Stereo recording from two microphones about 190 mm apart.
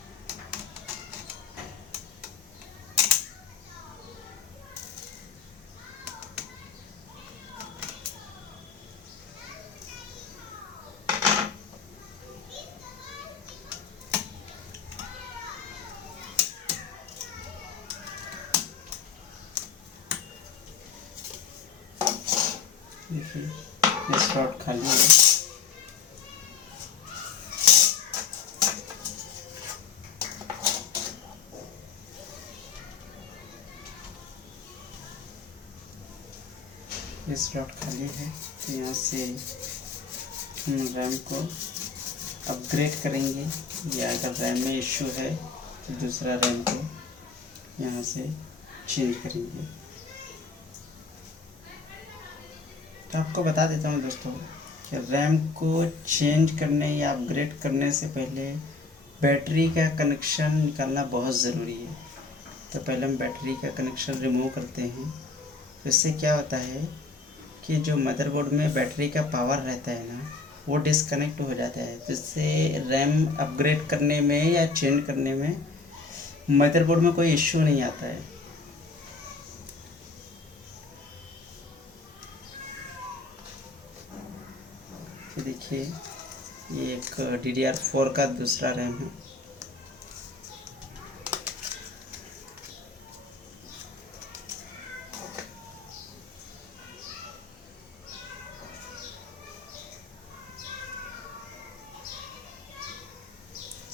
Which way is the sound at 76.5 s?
45° right (ahead or behind).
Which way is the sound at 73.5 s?
50° right (ahead or behind).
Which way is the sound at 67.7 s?
50° right (ahead or behind).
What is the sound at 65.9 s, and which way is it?
Speech, 50° right (ahead or behind).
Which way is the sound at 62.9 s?
55° right (ahead or behind).